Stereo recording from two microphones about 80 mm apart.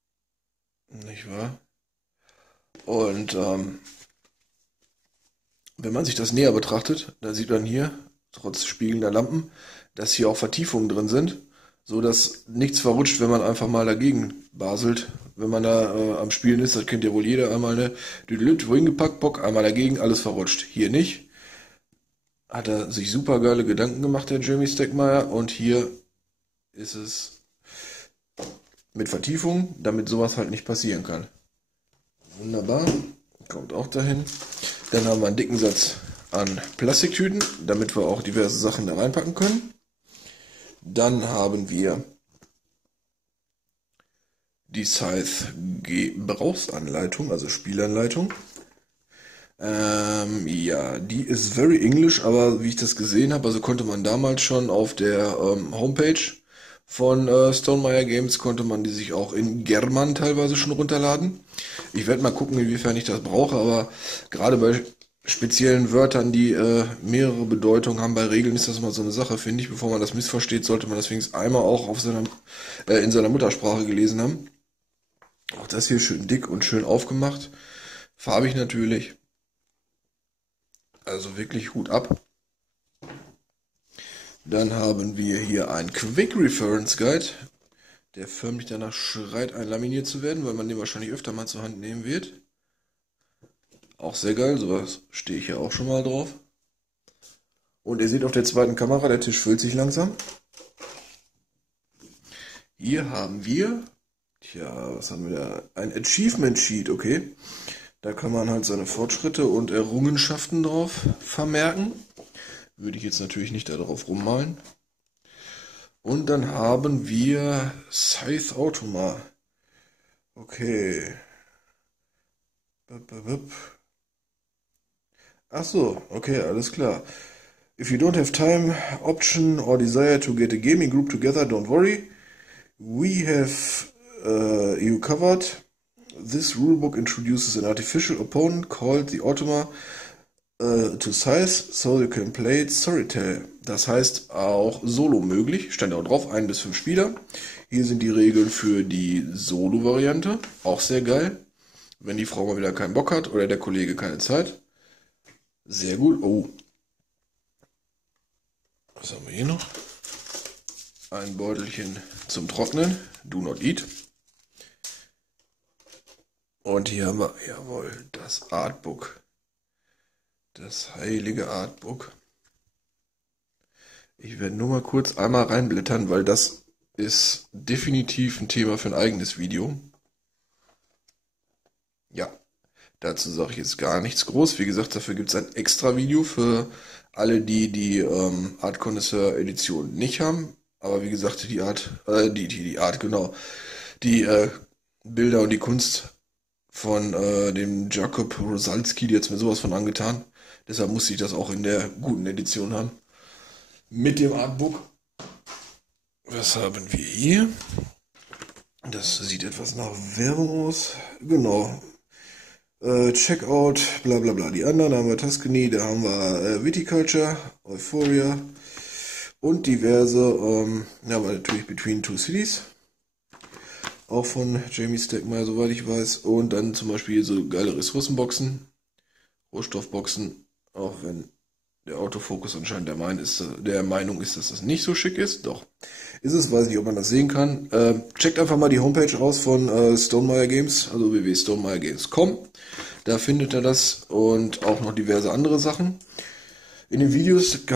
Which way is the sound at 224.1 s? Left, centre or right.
Right.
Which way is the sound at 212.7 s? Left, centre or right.
Right.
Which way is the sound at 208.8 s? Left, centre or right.
Centre.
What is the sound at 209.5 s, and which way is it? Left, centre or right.
Speech, right.